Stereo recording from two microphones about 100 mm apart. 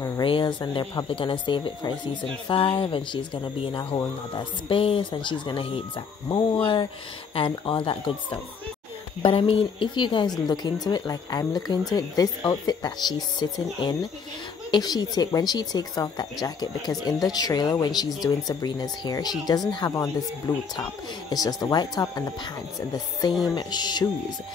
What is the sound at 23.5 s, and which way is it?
Speech, 45° left (ahead or behind).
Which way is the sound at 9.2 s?
60° left (ahead or behind).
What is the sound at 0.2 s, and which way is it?
Speech, 55° left (ahead or behind).